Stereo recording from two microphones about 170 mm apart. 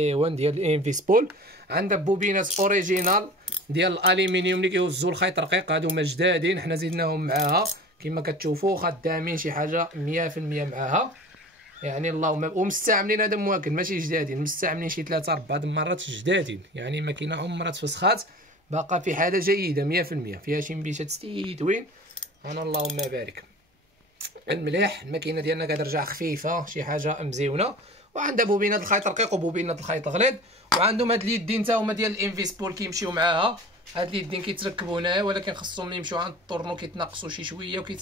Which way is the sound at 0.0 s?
35° right (ahead or behind).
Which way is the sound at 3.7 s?
90° right.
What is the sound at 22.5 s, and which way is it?
Mechanisms, 70° right (ahead or behind).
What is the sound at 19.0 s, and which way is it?
Speech, 55° right (ahead or behind).